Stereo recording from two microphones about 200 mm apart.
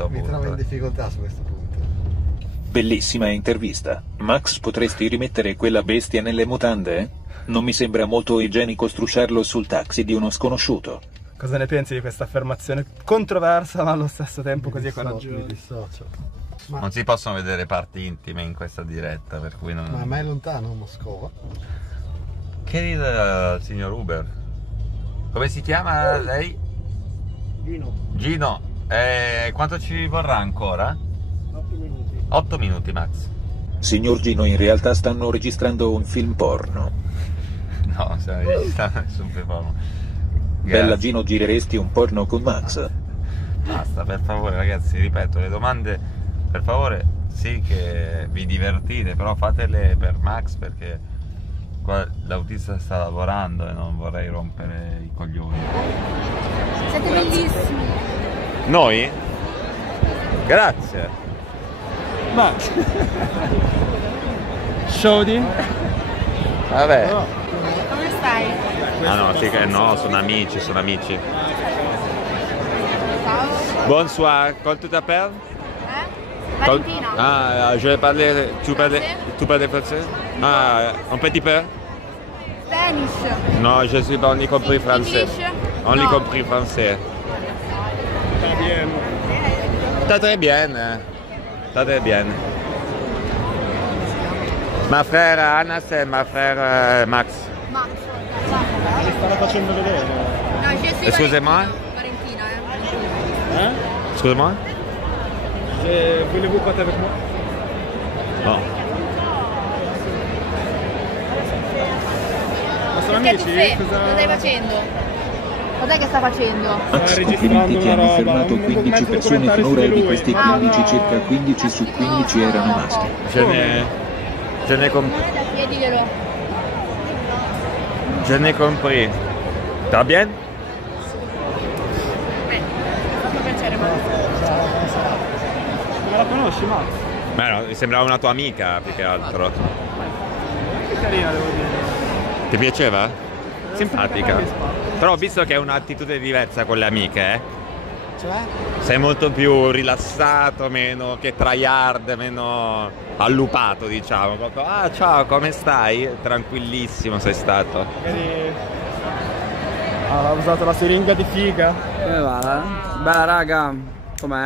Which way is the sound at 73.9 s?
35° left (ahead or behind).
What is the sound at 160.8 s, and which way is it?
Speech, 25° right (ahead or behind).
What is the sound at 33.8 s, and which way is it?
Speech, 15° right (ahead or behind).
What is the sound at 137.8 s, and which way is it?
Speech, 50° left (ahead or behind).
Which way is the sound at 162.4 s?
10° right (ahead or behind).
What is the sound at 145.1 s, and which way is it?
Speech, 50° left (ahead or behind).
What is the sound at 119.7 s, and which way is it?
Speech, 5° right (ahead or behind).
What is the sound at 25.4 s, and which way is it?
Speech, 15° left (ahead or behind).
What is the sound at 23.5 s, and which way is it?
Speech, 15° left (ahead or behind).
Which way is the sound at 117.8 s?
45° left (ahead or behind).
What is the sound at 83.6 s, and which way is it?
Speech, 40° left (ahead or behind).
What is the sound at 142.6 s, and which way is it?
Speech, 30° left (ahead or behind).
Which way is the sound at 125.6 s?
40° right (ahead or behind).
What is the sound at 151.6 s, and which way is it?
Speech, 25° left (ahead or behind).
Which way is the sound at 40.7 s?
10° right (ahead or behind).